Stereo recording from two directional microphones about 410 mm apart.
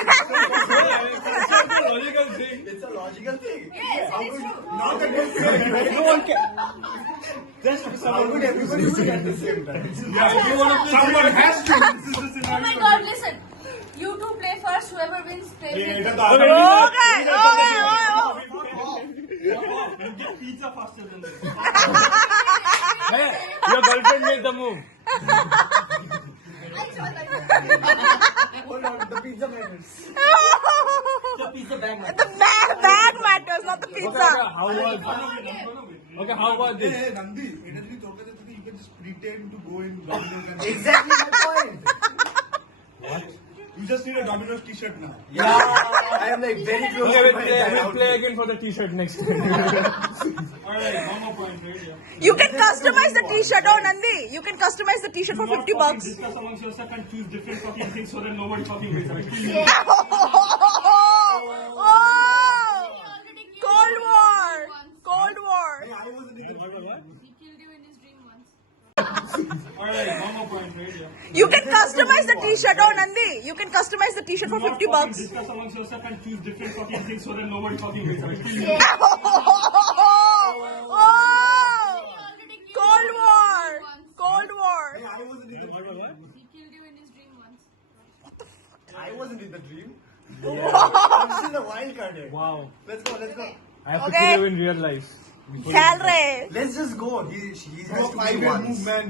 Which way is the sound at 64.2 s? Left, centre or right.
Right.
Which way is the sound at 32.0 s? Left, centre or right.
Centre.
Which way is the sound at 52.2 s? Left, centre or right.
Centre.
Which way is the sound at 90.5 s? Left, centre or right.
Centre.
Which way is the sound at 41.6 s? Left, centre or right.
Centre.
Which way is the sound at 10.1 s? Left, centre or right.
Centre.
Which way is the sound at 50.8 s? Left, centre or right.
Centre.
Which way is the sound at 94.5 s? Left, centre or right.
Centre.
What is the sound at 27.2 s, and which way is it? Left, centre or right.
Snicker, centre.